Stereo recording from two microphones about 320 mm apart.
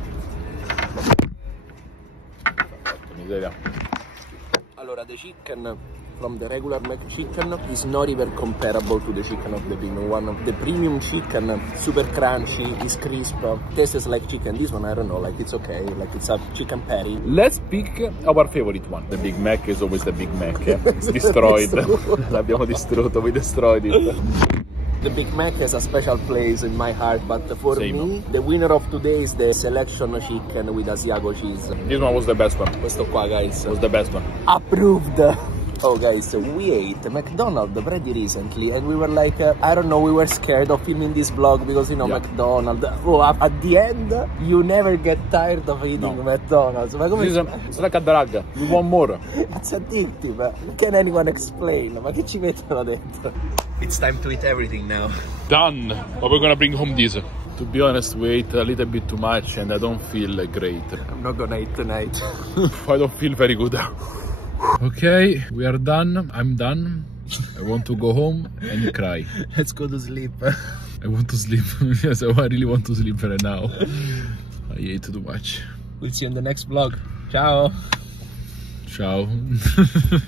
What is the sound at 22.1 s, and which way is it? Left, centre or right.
Speech, centre.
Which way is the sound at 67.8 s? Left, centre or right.
Centre.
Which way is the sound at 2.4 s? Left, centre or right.
Centre.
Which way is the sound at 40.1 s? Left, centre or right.
Centre.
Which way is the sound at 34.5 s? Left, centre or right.
Centre.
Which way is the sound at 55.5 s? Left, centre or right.
Centre.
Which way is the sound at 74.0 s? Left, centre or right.
Right.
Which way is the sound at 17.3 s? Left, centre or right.
Centre.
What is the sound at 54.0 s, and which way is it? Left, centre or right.
Speech, right.